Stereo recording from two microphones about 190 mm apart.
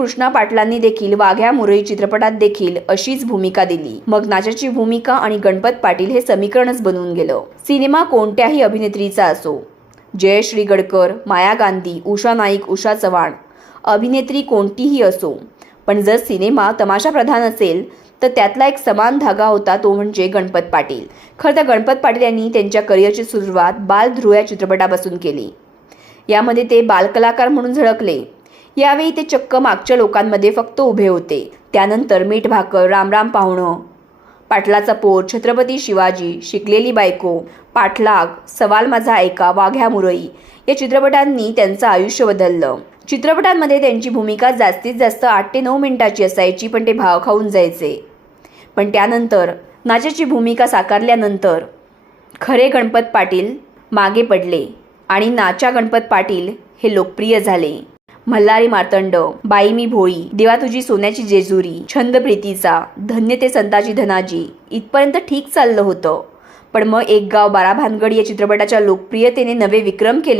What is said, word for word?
कृष्णा पाटलांनी देखील वाघ्या मुरळी चित्रपटात देखील अशीच भूमिका दिली. मग नाचाची भूमिका आणि गणपत पाटील हे समीकरणच बनून गेलं. सिनेमा कोणत्याही अभिनेत्रीचा असो, जयश्री गडकर, माया गांधी, उषा नाईक, उषा चव्हाण, अभिनेत्री कोणतीही असो, पण जर सिनेमा तमाशा प्रधान असेल तर त्यातला एक समान धागा होता, तो म्हणजे गणपत पाटील. खरं तर गणपत पाटील यांनी त्यांच्या करिअरची सुरुवात बालध्रुव या चित्रपटापासून केली. यामध्ये ते बालकलाकार म्हणून झळकले. यावेळी ते चक्क मागच्या लोकांमध्ये फक्त उभे होते. त्यानंतर मीठ भाकर, रामराम पाहुणं, पाटलाचा पोर, छत्रपती शिवाजी, शिकलेली बायको, पाठलाग, सवाल माझा ऐका, वाघ्या मुरळी या चित्रपटांनी त्यांचं आयुष्य बदललं. चित्रपटांमध्ये त्यांची भूमिका जास्तीत जास्त आठ ते नऊ मिनिटाची असायची, पण ते भाव खाऊन जायचे. पण त्यानंतर नाचाची भूमिका साकारल्यानंतर खरे गणपत पाटील मागे पडले आणि नाचा गणपत पाटील हे लोकप्रिय झाले. मल्हारी मार्तंड, बाई मी भोळी, देवा तुझी सोन्याची जेजुरी, छंद प्रीतीचा, धन्य ते संताची धनाजी इथपर्यंत ठीक चाललं होतं. पण मग एक गाव बारा भानगड या चित्रपटाच्या लोकप्रियतेने नवे विक्रम केले.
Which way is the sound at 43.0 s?
20° left (ahead or behind).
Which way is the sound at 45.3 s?
20° left (ahead or behind).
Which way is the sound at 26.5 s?
20° left (ahead or behind).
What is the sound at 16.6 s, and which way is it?
A woman's voice, 20° left (ahead or behind).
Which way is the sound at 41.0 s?
20° left (ahead or behind).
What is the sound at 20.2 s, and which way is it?
A woman's voice, centre (ahead or behind).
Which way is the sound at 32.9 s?
20° left (ahead or behind).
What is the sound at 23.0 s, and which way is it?
A woman's voice, 20° left (ahead or behind).